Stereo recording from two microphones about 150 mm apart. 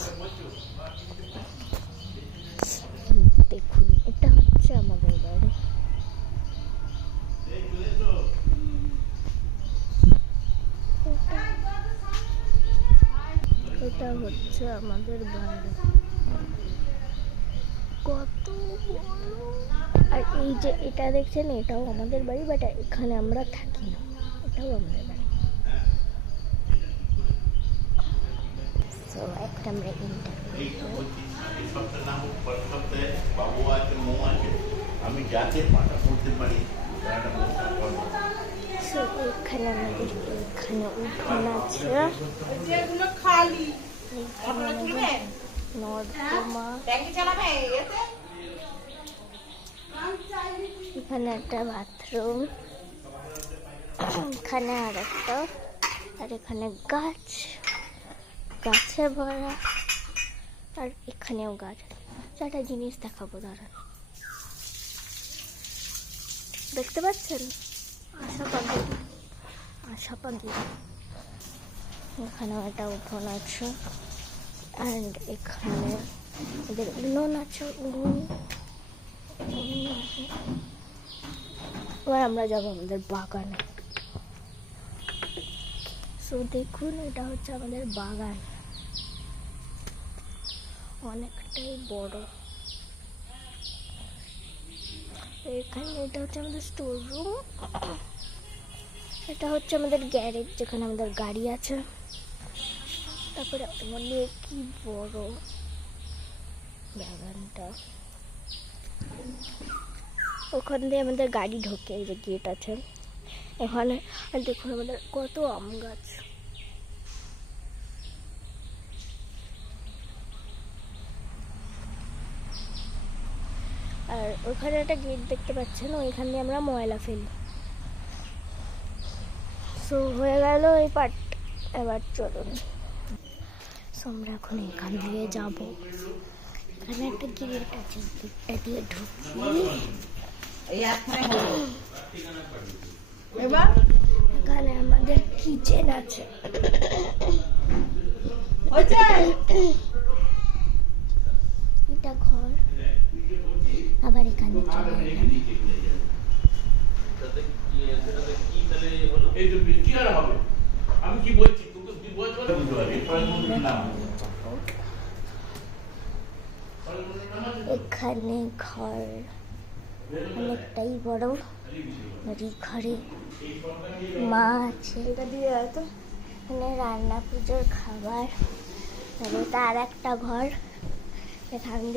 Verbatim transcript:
দেখুন এটা হচ্ছে আমাদের বাড়ি। এটা হচ্ছে আমাদের বাড়ি, কত বড়। আর এই যে এটা দেখছেন এটাও আমাদের বাড়ি, বাট এখানে আমরা থাকি না, এটাও আমাদের বাড়ি। তো একটা আমরা আমি যাতে পাটা করতে পারি এখানে আমাদের এখানে উঠোন আছে, নর্দমা, এখানে একটা বাথরুম, এখানে আর একটা, আর এখানে গাছ, গাছে ভরা, আর এখানেও গাছ। চারটা জিনিস দেখাবো, দাঁড়ান। দেখতে পাচ্ছেন আশা পাখি, আশা পাখি। এখানেও একটা উঠোন আছে, অ্যান্ড এখানে এদের উনুন আছে, উনুন। এবার আমরা যাবো আমাদের বাগানে। সো দেখুন এটা হচ্ছে আমাদের বাগান, অনেকটাই বড়। এখানে এটা হচ্ছে আমাদের স্টোর রুম, এটা হচ্ছে আমাদের গ্যারেজ যেখানে আমাদের গাড়ি আছে। তারপরে অনেক কি বড় বাগানটা, ওখান দিয়ে আমাদের গাড়ি ঢোকে, এই যে গেট আছে এখানে। আর দেখুন আমাদের কত আম গাছ, আর ওখানে একটা গেট দেখতে পাচ্ছেন, ওইখান দিয়ে আমরা ময়লা ফেলি। সো হয়ে গেল এই পার্ট, এবার চলুন। সো আমরা এখন এখান দিয়ে যাব, এখানে একটা গেট আছে, গেটটা দিয়ে ঢুকি। এবার এখানে আমাদের কিচেন আছে, এটা ঘর। আবার এখানে চলে এখানে ঘর অনেকটাই বড়, ঘরে মা আছে, এখানে রান্না পুজোর খাবার। তার একটা ঘর এখান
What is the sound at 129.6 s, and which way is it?
Speech, centre (ahead or behind).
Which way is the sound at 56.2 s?
5° left (ahead or behind).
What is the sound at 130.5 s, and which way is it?
Speech, 15° right (ahead or behind).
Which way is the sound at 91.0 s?
Centre (ahead or behind).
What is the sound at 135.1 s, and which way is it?
Speech, centre (ahead or behind).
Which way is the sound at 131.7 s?
10° left (ahead or behind).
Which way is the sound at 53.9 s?
10° left (ahead or behind).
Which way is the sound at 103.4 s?
Centre (ahead or behind).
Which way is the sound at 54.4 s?
Centre (ahead or behind).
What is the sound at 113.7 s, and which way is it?
Speech, 5° right (ahead or behind).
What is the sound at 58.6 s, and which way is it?
Speech, 5° left (ahead or behind).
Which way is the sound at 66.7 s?
10° right (ahead or behind).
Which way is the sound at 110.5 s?
5° left (ahead or behind).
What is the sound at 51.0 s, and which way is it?
Speech, 5° left (ahead or behind).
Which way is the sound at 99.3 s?
Centre (ahead or behind).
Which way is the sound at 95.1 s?
5° right (ahead or behind).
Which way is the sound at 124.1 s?
Centre (ahead or behind).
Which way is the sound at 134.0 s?
15° left (ahead or behind).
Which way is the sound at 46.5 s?
Centre (ahead or behind).